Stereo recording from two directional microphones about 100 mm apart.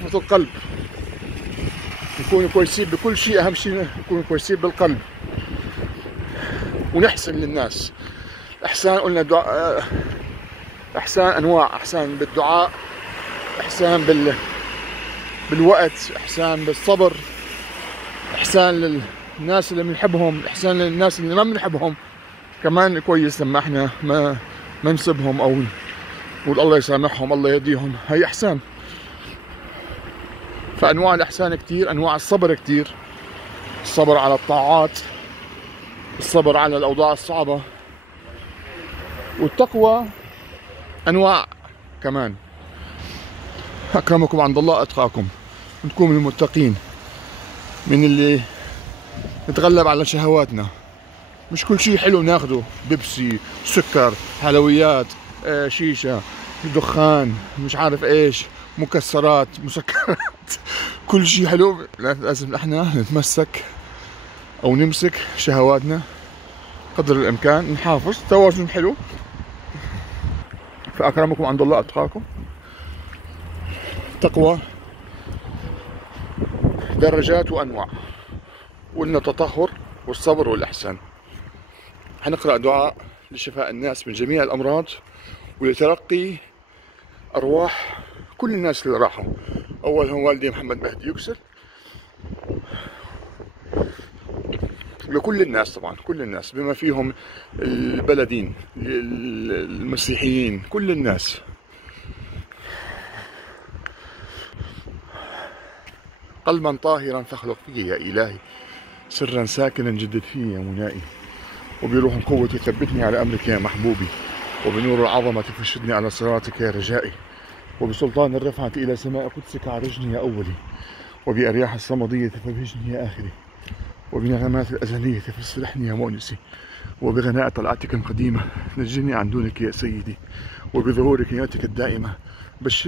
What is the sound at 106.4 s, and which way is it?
Speech, 65° right (ahead or behind).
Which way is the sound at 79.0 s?
50° right (ahead or behind).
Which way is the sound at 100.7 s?
90° right.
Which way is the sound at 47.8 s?
90° right.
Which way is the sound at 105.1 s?
35° right (ahead or behind).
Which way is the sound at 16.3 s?
65° right (ahead or behind).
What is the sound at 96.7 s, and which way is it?
Speech, 80° right.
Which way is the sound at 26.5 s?
50° right (ahead or behind).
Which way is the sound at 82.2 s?
90° right.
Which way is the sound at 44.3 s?
75° right (ahead or behind).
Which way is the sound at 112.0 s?
50° right (ahead or behind).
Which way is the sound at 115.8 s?
55° right (ahead or behind).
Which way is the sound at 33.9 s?
50° right (ahead or behind).